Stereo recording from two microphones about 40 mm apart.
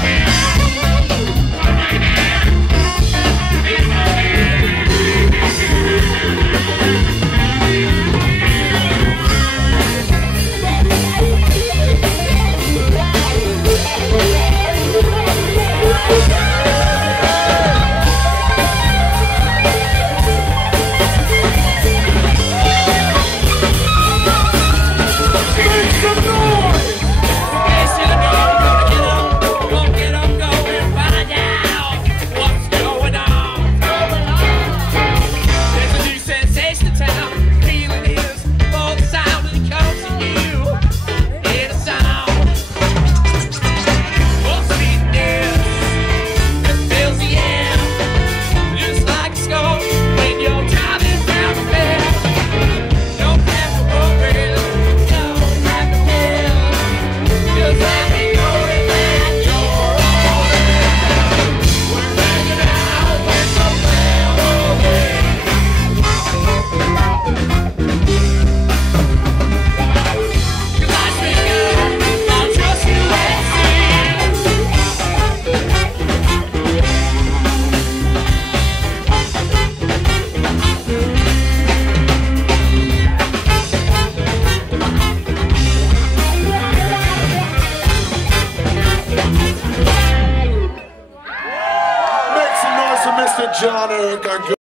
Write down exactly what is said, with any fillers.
Mister John Eric, our good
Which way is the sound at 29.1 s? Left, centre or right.
Right.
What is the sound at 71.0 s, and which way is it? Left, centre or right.
Music, centre.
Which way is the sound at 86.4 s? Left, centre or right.
Right.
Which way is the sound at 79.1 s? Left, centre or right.
Centre.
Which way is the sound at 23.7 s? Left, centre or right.
Right.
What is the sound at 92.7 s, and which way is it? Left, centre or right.
Music, right.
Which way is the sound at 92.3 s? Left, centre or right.
Right.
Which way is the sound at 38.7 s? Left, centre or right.
Centre.